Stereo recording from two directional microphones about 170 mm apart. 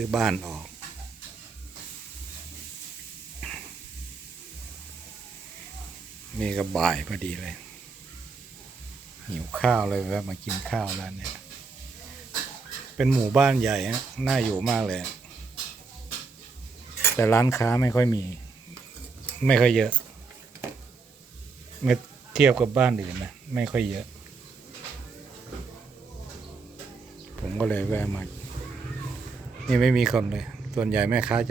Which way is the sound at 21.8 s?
5° right (ahead or behind).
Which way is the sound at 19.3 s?
5° left (ahead or behind).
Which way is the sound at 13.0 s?
Centre (ahead or behind).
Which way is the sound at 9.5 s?
5° left (ahead or behind).